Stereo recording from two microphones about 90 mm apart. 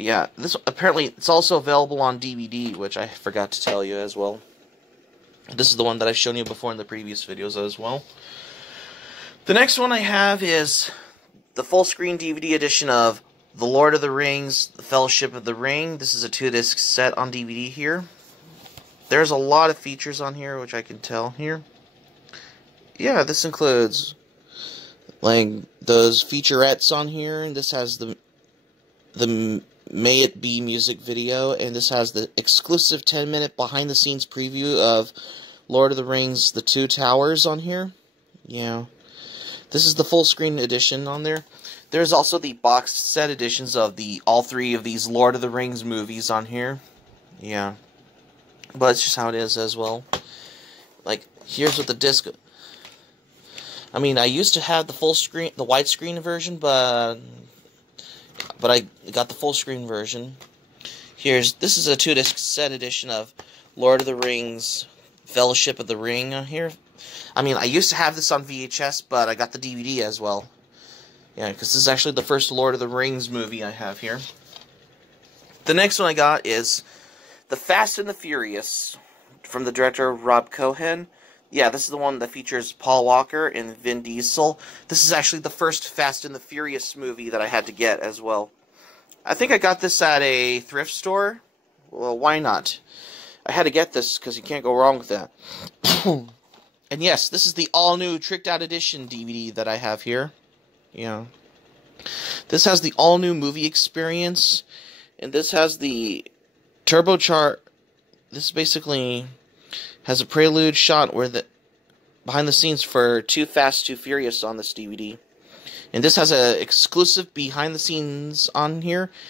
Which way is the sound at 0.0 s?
15° right (ahead or behind).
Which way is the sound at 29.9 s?
75° right (ahead or behind).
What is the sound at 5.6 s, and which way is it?
Speech, 25° right (ahead or behind).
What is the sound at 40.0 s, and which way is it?
Speech, 70° right (ahead or behind).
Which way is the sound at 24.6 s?
70° right (ahead or behind).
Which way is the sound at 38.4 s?
65° right (ahead or behind).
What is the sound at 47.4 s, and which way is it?
Speech, 5° right (ahead or behind).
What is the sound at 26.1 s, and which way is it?
Speech, 90° right.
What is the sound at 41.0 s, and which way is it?
Speech, 40° right (ahead or behind).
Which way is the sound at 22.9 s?
10° right (ahead or behind).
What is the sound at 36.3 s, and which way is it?
Speech, 75° right (ahead or behind).